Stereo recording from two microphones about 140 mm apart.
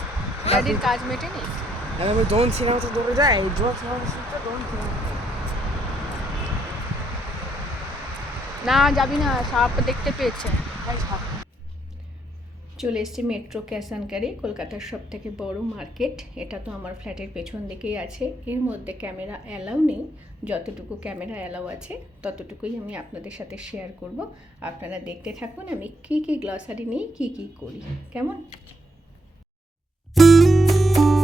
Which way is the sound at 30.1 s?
Centre (ahead or behind).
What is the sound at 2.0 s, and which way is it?
Speech, 45° right (ahead or behind).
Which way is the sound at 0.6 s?
Centre (ahead or behind).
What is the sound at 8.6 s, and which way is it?
A woman's voice, centre (ahead or behind).